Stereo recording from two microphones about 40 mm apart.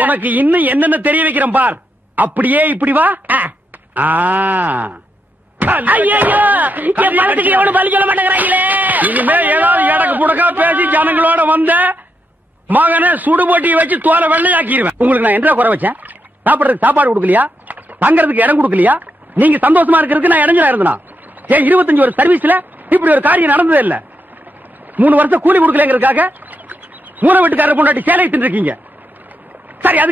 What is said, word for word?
உனக்கு இன்னும் என்னென்ன தெரிய வைக்கிறேன் பார். அப்படியே இப்படி வா. இனிமே ஏதாவது இடக்கு புடக்கா பேசி ஜனங்களோட வந்த மகனை சுடுபொட்டியை வச்சு தோலை வெள்ளையாக்கிடுவேன். உங்களுக்கு நான் என்ன குறை வச்சேன்? சாப்பிடுறதுக்கு சாப்பாடு கொடுக்கலையா? தங்கறதுக்கு இடம் கொடுக்கலையா? நீங்க சந்தோஷமா இருக்கிறதுக்கு நான் இடைஞ்சலா இருந்தனா? ஏன் இருபத்தஞ்சு ஒரு சர்வீஸ்ல இப்படி ஒரு காரியம் நடந்ததே இல்ல. மூணு வருஷம் கூலி கொடுக்கலங்கிறதுக்காக மூணு வீட்டுக்காரர் பொண்டாட்டி சேலை தின்னுருக்கீங்க. சரி, அது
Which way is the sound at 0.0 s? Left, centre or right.
Right.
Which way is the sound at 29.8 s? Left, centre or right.
Right.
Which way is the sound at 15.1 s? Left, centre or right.
Right.